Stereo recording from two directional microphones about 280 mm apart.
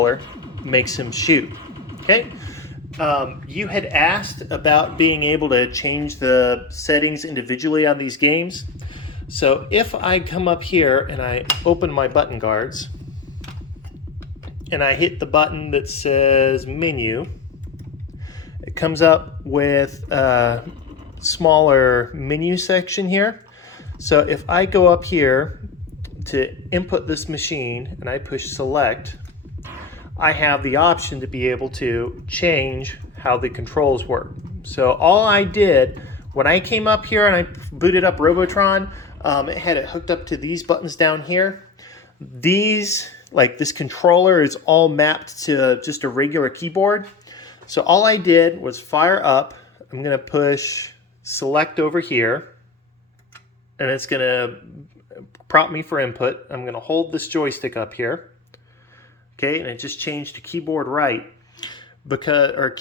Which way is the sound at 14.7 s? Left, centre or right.
Centre.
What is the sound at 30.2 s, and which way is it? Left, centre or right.
Speech, centre.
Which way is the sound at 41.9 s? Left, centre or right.
Centre.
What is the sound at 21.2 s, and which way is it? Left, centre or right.
Speech, centre.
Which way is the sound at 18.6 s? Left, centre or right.
Centre.